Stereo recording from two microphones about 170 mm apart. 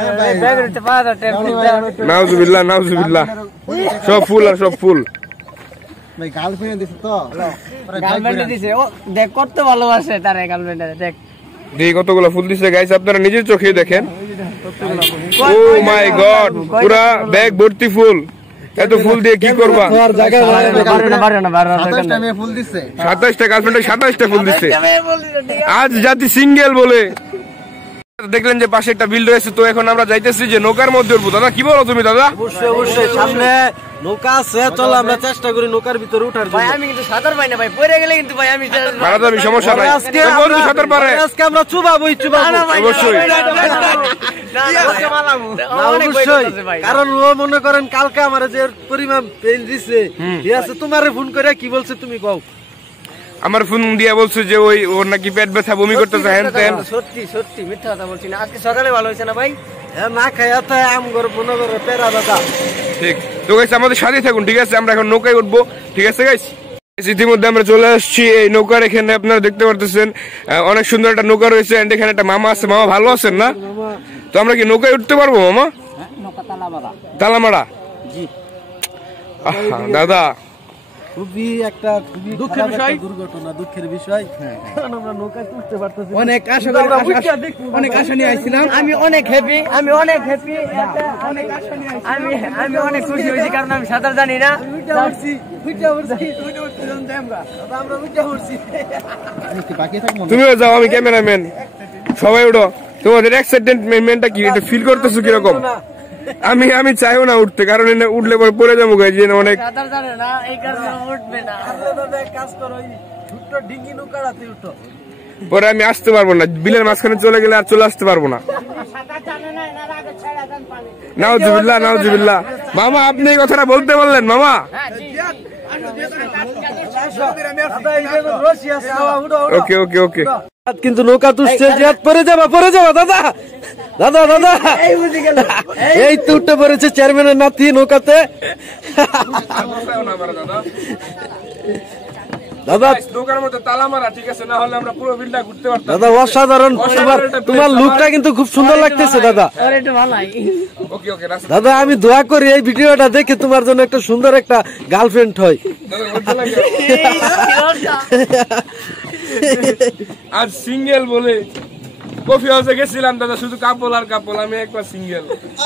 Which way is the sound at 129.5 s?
10° left (ahead or behind).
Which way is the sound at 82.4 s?
20° left (ahead or behind).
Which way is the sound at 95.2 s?
15° left (ahead or behind).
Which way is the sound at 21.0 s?
5° right (ahead or behind).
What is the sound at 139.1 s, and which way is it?
Speech, 20° left (ahead or behind).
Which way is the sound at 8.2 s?
40° right (ahead or behind).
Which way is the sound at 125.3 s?
35° right (ahead or behind).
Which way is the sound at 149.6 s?
80° left.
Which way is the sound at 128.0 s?
Centre (ahead or behind).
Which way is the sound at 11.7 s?
5° left (ahead or behind).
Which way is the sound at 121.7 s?
15° left (ahead or behind).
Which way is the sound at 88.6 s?
55° right (ahead or behind).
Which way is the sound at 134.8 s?
65° left (ahead or behind).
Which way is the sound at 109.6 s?
25° left (ahead or behind).